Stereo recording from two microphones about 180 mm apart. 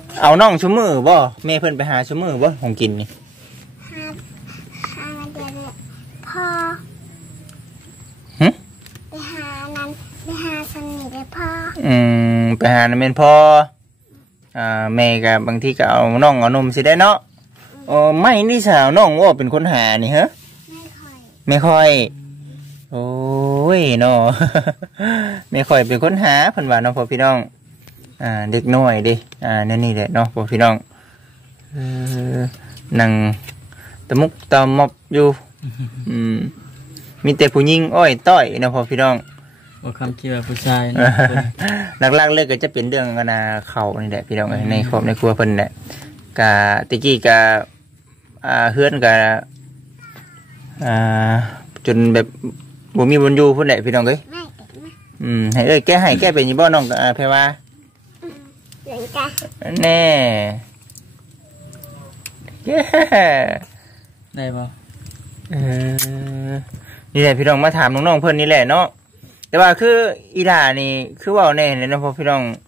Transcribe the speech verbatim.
เอาน้องชั่วมือบ่แม่เพิ่นไปหาชั่วมือบ่ของกินนี่หาหาเดี๋ยวพ่อหึไปหานั้นไปหาสนิทเลยพ่ออืมไปหานั่นเป็นพ่ออ่าแม่ก็บางทีก็เอาน้องเอานมสิได้เนาะเออไม่นี่สาวน้องว่าเป็นคนหานี่ฮะไม่ค่อยไม่ค่อยโอ้ยเนาะไม่ค่อยเป็นคนหาเพิ่นว่าเนาะพ่อพี่น้องอ่าเด็กน้อยดิอ่านั่นนี่แหละเนาะพ่อพี่น้องเออนั่งตะมุกตะมอบอยู่อืมมีแต่ผู้หญิงอ้อยต้อยเนาะพ่อพี่น้องโอ้คำคิดว่าผู้ชายหลักๆเลยก็จะเป็นเรื่องกันนะเขานี่แหละพี่น้องในครอบในครัวเพิ่นแหละกะตะกี้กะอ่าเฮือนกะอ่าจนแบบบ่มีบนอยู่พุ่นแหละพี่น้องเอ้ยอืมให้เอ้ยแก้ให้แก้เป็นยี่บ่น้องอ่าแพรว่าแน่แก้ได้บ่เออนี่แหละพี่น้องมาถามน้องๆเพิ่นนี่แหละเนาะแต่ว่าคืออีหล่านี่คือว่าแน่เลยนะพ่อพี่น้อง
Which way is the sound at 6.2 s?
15° left (ahead or behind).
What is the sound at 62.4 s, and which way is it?
Speech, 10° right (ahead or behind).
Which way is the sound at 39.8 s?
70° left (ahead or behind).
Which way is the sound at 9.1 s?
15° left (ahead or behind).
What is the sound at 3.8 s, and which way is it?
Babbling, 15° left (ahead or behind).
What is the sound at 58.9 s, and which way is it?
Speech, centre (ahead or behind).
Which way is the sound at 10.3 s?
10° left (ahead or behind).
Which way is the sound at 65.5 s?
10° right (ahead or behind).